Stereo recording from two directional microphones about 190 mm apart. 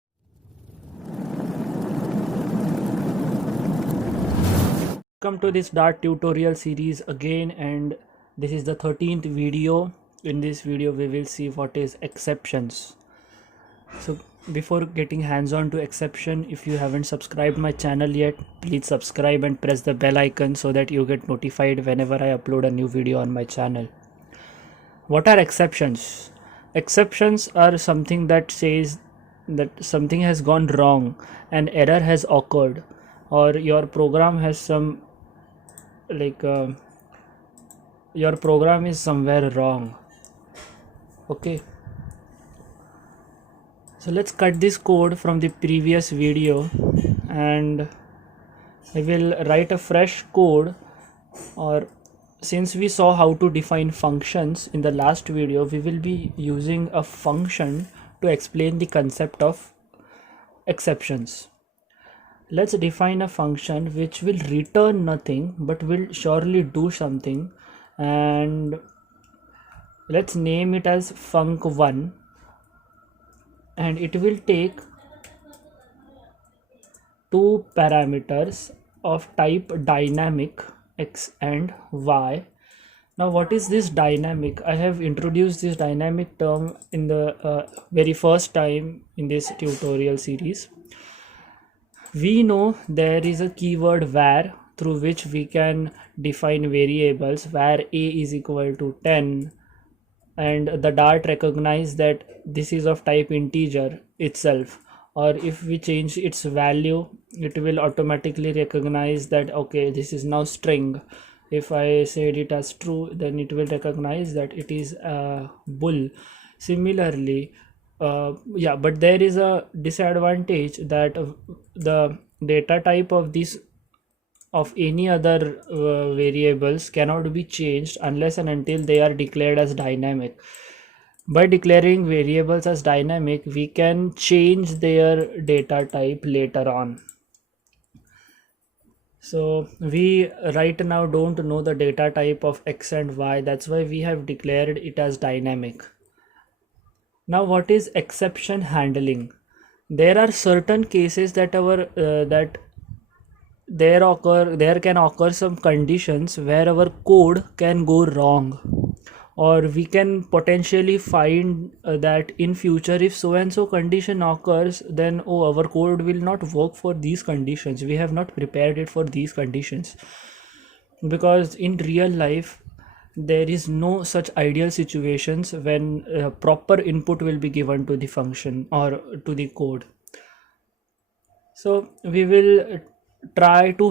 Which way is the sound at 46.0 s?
40° right (ahead or behind).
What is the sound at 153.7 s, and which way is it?
Speech, 50° right (ahead or behind).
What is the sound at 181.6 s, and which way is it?
Speech, 40° right (ahead or behind).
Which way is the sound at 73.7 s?
35° right (ahead or behind).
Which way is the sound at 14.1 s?
40° right (ahead or behind).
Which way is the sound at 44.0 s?
40° right (ahead or behind).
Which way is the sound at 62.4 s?
35° right (ahead or behind).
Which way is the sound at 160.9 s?
45° right (ahead or behind).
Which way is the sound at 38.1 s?
35° right (ahead or behind).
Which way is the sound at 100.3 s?
35° right (ahead or behind).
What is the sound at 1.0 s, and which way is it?
Vehicle, centre (ahead or behind).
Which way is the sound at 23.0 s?
35° right (ahead or behind).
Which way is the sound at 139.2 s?
40° right (ahead or behind).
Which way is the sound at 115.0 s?
45° right (ahead or behind).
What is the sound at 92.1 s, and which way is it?
Speech, 40° right (ahead or behind).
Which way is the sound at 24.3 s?
40° right (ahead or behind).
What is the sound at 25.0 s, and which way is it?
Speech, 40° right (ahead or behind).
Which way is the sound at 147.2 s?
40° right (ahead or behind).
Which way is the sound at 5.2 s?
35° right (ahead or behind).